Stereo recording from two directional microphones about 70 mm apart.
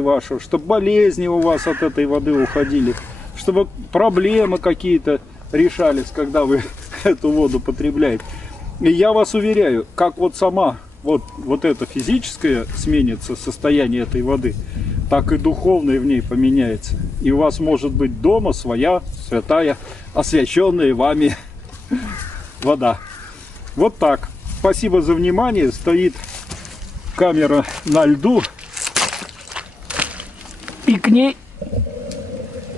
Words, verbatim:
вашу, чтобы болезни у вас от этой воды уходили, чтобы проблемы какие-то решались, когда вы эту воду потребляете. И я вас уверяю, как вот сама вот, вот это физическое сменится состояние этой воды, так и духовное в ней поменяется. И у вас может быть дома своя святая, освященная вами вода. Вот так. Спасибо за внимание. Стоит камера на льду. И к ней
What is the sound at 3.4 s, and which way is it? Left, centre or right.
Speech, centre.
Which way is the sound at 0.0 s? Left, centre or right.
Centre.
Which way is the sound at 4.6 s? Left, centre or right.
Centre.